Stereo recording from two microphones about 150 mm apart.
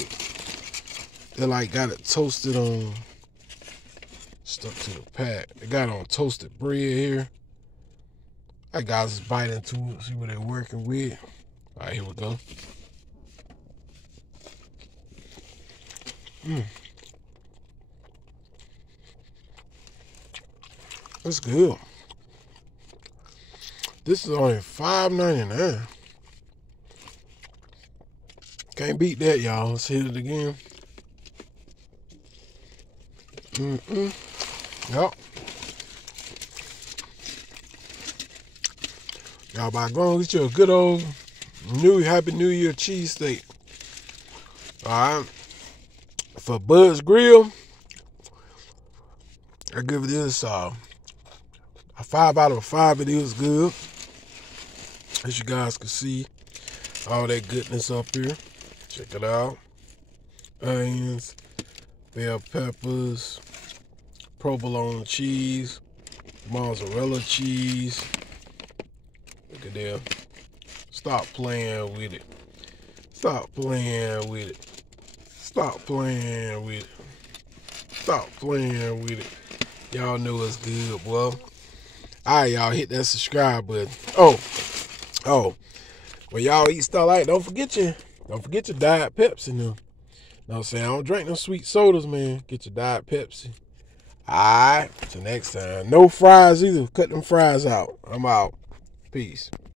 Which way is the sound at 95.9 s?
15° left (ahead or behind).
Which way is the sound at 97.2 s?
35° left (ahead or behind).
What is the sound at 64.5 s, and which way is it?
Speech, 30° left (ahead or behind).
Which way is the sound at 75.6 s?
15° left (ahead or behind).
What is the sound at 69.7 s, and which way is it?
Speech, centre (ahead or behind).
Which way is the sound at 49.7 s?
5° right (ahead or behind).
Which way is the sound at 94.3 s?
5° left (ahead or behind).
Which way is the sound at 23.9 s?
Centre (ahead or behind).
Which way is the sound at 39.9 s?
5° right (ahead or behind).